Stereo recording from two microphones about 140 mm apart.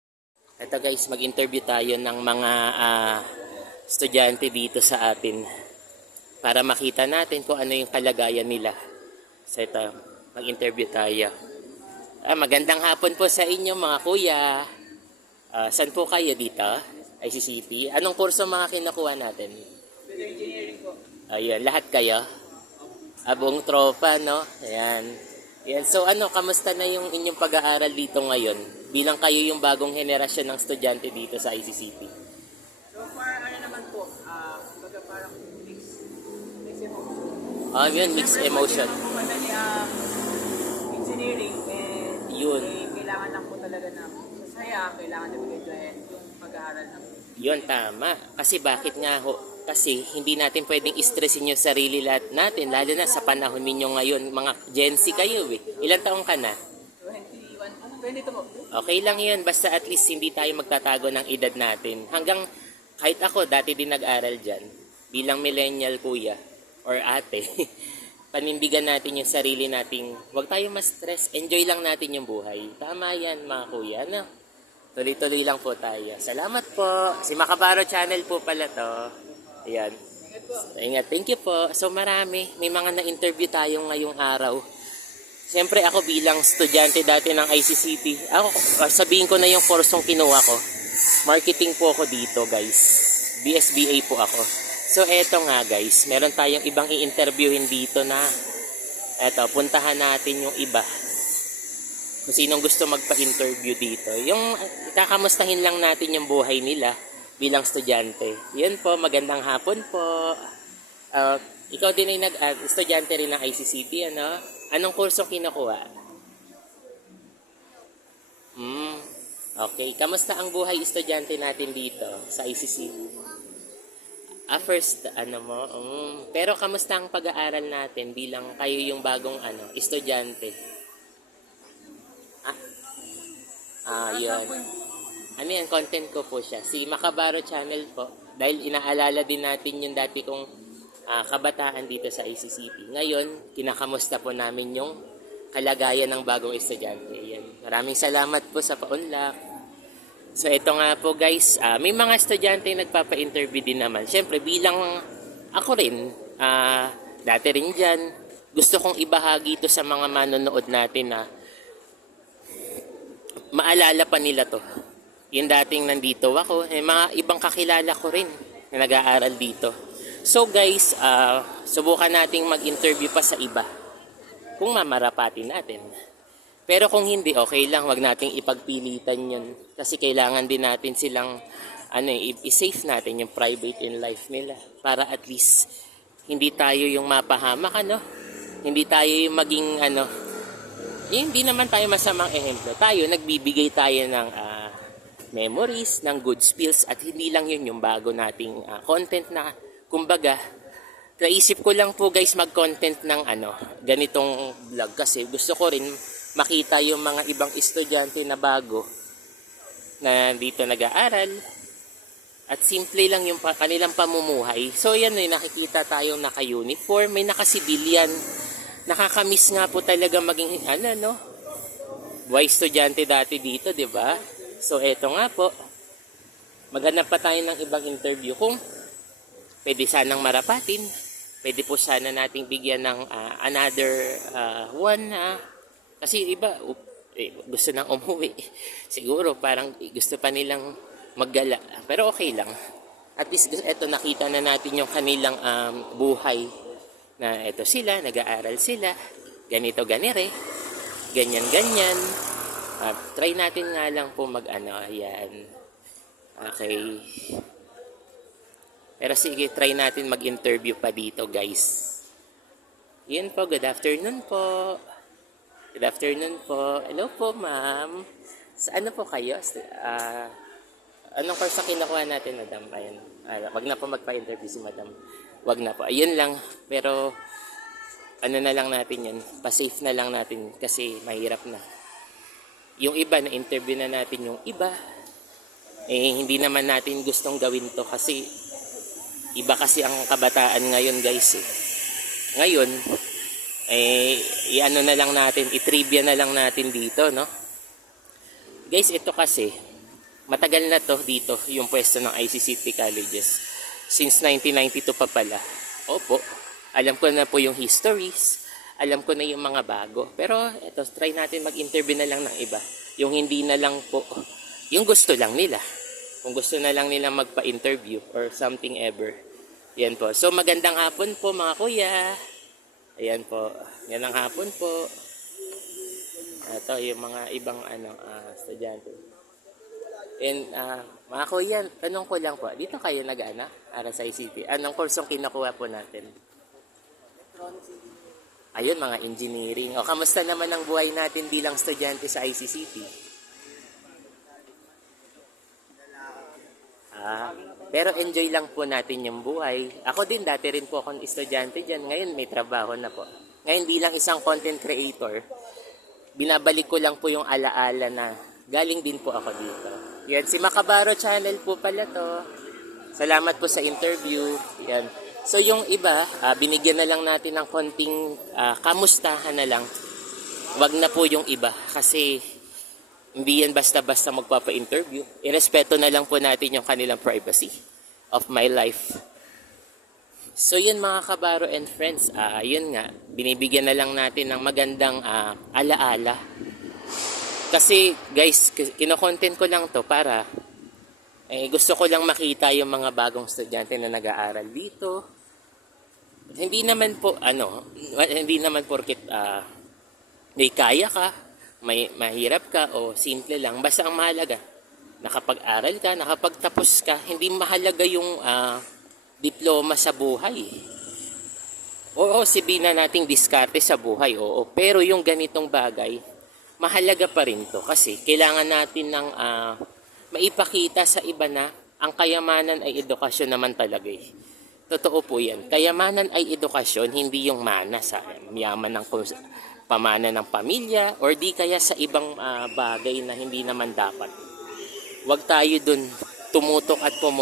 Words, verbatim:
Ito guys, mag-interview tayo ng mga uh, estudyante dito sa atin para makita natin kung ano yung kalagayan nila. So ito, mag-interview tayo. Ah, magandang hapon po sa inyo mga kuya. Uh, saan po kayo dito? I C C P. Anong kurso mga kinukuha natin? Civil engineering po. Ayun, lahat kayo? Abong tropa, no? Ayan. Ayan. So ano, kamusta na yung inyong pag-aaral dito ngayon? Bilang kayo yung bagong henerasyon ng estudyante dito sa I C C P. So far, ano naman po, uh, baga parang mix, mix emotion. Ah, yun, mix emotion. Madali ang uh, engineering, eh, yun. Eh, kailangan lang po talaga ng sasaya, kailangan na mag-enjoyin yung pag-aaral ng. Yun, tama. Kasi bakit nga ho? Kasi hindi natin pwedeng i-stressin yung sarili lahat natin, lalo na sa panahon ninyo ngayon, mga Gen Z kayo eh. Ilang taong ka na? twenty-one, twenty-two po. Okay lang yun, basta at least hindi tayo magtatago ng edad natin. Hanggang, kahit ako, dati din nag-aral dyan, bilang millennial kuya, or ate, panindigan natin yung sarili nating, huwag tayo ma-stress, enjoy lang natin yung buhay. Tama yan mga kuya, no? Tuloy-tuloy lang po tayo. Salamat po. Si Macabaro Channel po pala to. Ayan. Ingat po. Ingat. Thank you po. So marami, may mga na-interview tayo ngayong araw. Siyempre ako bilang estudyante dati ng I C C P, ako, sabihin ko na yung kursong kinuha ko. Marketing po ako dito guys. B S B A po ako. So eto nga guys, meron tayong ibang i-interviewin dito na eto, puntahan natin yung iba. Kung sinong gusto magpa-interview dito. Yung kakamustahin lang natin yung buhay nila bilang estudyante. Yan po, magandang hapon po. Uh, ikaw din ay nag-estudyante uh, rin ng I C C P, ano? Anong kurso kinukuha? Hmm, okay. Kamusta ang buhay estudyante natin dito sa I C C? Ah, first, ano mo? Um, pero kamusta ang pag-aaral natin bilang kayo yung bagong ano, estudyante? Ah, ah yun. Ano yan? Content ko po siya. Si Macabaro Channel po. Dahil inaalala din natin yung dati kong Uh, kabataan dito sa I C C P. Ngayon, kinakamusta po namin yung kalagayan ng bagong estudyante. Ayan. Maraming salamat po sa paunlak. So, ito nga po guys, uh, may mga estudyante nagpapa-interview din naman. Siyempre, bilang ako rin, uh, dati rin dyan, gusto kong ibahagi ito sa mga manonood natin na maalala pa nila to. Yung dating nandito ako, eh, mga ibang kakilala ko rin na nag-aaral dito. So guys, uh, subukan nating mag-interview pa sa iba kung mamarapatin natin. Pero kung hindi, okay lang, wag nating ipagpilitan yun. Kasi kailangan din natin silang ano, i-safe natin yung private in life nila. Para at least hindi tayo yung mapahamak, ano? Hindi tayo yung maging ano, hindi naman tayo masamang ehemplo. Tayo, nagbibigay tayo ng uh, memories, ng good spills, at hindi lang yun yung bago nating uh, content na kumbaga, naisip ko lang po guys mag-content ng ano, ganitong vlog kasi gusto ko rin makita yung mga ibang estudyante na bago na dito nag-aaral at simple lang yung kanilang pamumuhay. So yan, may nakikita tayong naka-uniform, may naka-civilian. Nakakamiss nga po talaga maging ano no, buhay estudyante dati dito, di ba? So eto nga po. Maghanap pa tayo ng ibang interview kung pwede sanang marapatin. Pwede po sana nating bigyan ng uh, another uh, one. Uh, kasi iba, uh, eh, gusto nang umuwi. Siguro parang gusto pa nilang maggala. Pero okay lang. At least eto, nakita na natin yung kanilang um, buhay. Na eto sila, nag-aaral sila. Ganito, ganire. Ganyan, ganyan. Uh, try natin nga lang po mag-ano. Ayan. Okay. Pero sige, try natin mag-interview pa dito, guys. Yan po, good afternoon po. Good afternoon po. Hello po, ma'am. Sa ano po kayo? Uh, anong course na kinukuha natin, madam? Ayan. Uh, wag na po magpa-interview si madam. Wag na po. Ayun lang. Pero, ano na lang natin yan. Pa-safe na lang natin kasi mahirap na. Yung iba, na-interview na natin yung iba. Eh, hindi naman natin gustong gawin to kasi iba kasi ang kabataan ngayon, guys. Eh. Ngayon, eh, i-ano na lang natin, i-trivia na lang natin dito, no? Guys, ito kasi, matagal na to dito, yung pwesto ng I C C T Colleges. Since nineteen ninety-two pa pala. Opo, alam ko na po yung histories, alam ko na yung mga bago. Pero, ito, try natin mag-interview na lang ng iba. Yung hindi na lang po, yung gusto lang nila. Kung gusto na lang nila magpa-interview or something ever. Yan po. So, magandang hapon po mga kuya. Ayan po. Yan ang hapon po. Ito yung mga ibang ano, uh, estudyante. And, uh, mga kuya, tanong ko lang po. Dito kayo nag-ana? Para sa I C T. Anong kursong kinukuha po natin? Ayun, mga engineering. O, kamusta naman ang buhay natin bilang estudyante sa I C C T? Ah, pero enjoy lang po natin yung buhay. Ako din, dati rin po akong estudyante dyan. Ngayon, may trabaho na po. Ngayon, bilang isang content creator, binabalik ko lang po yung alaala na galing din po ako dito. Yan, si Macabaro Channel po pala to. Salamat po sa interview. Yan. So, yung iba, uh, binigyan na lang natin ng konting uh, kamustahan na lang. Wag na po yung iba kasi hindi yan basta-basta magpapa-interview. Irespeto na lang po natin yung kanilang privacy of my life. So yun mga kabaro and friends, uh, yun nga, binibigyan na lang natin ng magandang uh, alaala. Kasi guys, kino-content ko lang to para eh, gusto ko lang makita yung mga bagong estudyante na nag-aaral dito. Hindi naman po, ano, hindi naman porket uh, may kaya ka, may mahirap ka o simple lang, basta ang mahalaga nakapag-aral ka, nakapagtapos ka. Hindi mahalaga yung uh, diploma sa buhay. Oo, sabihin na nating diskarte sa buhay, oo, pero yung ganitong bagay mahalaga pa rin to kasi kailangan natin ng uh, maipakita sa iba na ang kayamanan ay edukasyon naman talaga eh. Totoo po yan, kayamanan ay edukasyon, hindi yung mana sa yaman ng pamana ng pamilya or di kaya sa ibang uh, bagay na hindi naman dapat. Huwag tayo dun tumutok at pumutok.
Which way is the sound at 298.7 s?
55° right (ahead or behind).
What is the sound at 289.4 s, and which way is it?
Speech, 55° right (ahead or behind).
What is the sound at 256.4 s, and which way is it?
Speech, 60° right (ahead or behind).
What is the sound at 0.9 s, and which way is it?
A man's voice, 40° right (ahead or behind).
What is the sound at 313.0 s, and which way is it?
Speech, 55° right (ahead or behind).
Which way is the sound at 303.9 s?
55° right (ahead or behind).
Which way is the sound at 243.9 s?
35° right (ahead or behind).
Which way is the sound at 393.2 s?
25° right (ahead or behind).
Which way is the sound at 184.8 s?
40° right (ahead or behind).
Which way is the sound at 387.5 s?
50° right (ahead or behind).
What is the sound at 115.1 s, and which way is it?
A man's voice, 50° right (ahead or behind).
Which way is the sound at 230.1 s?
60° right (ahead or behind).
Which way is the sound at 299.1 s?
55° right (ahead or behind).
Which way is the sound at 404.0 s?
50° right (ahead or behind).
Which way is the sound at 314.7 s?
70° right (ahead or behind).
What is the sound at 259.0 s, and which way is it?
Speech, 65° right (ahead or behind).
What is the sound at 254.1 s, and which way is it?
Speech, 70° right (ahead or behind).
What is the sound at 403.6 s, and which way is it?
Speech, 70° right (ahead or behind).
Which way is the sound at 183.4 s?
35° right (ahead or behind).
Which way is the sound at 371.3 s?
45° right (ahead or behind).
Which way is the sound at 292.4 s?
80° right.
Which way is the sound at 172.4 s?
65° right (ahead or behind).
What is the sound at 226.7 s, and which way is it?
A man's voice, 45° right (ahead or behind).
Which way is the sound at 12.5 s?
85° right.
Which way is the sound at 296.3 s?
70° right (ahead or behind).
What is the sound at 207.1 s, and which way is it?
Speech, 25° right (ahead or behind).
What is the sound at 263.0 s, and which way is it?
Speech, 55° right (ahead or behind).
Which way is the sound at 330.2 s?
45° right (ahead or behind).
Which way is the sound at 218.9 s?
55° right (ahead or behind).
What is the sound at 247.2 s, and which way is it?
Speech, 55° right (ahead or behind).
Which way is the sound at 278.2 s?
60° right (ahead or behind).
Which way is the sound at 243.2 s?
25° right (ahead or behind).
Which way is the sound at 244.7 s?
55° right (ahead or behind).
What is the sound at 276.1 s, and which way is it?
Speech, 50° right (ahead or behind).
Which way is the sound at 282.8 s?
75° right (ahead or behind).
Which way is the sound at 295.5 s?
65° right (ahead or behind).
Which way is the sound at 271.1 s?
35° right (ahead or behind).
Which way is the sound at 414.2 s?
65° right (ahead or behind).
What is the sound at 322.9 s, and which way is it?
Speech, 55° right (ahead or behind).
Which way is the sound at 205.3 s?
45° right (ahead or behind).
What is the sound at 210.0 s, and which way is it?
Speech, 45° right (ahead or behind).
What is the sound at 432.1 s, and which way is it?
A man's voice, 40° right (ahead or behind).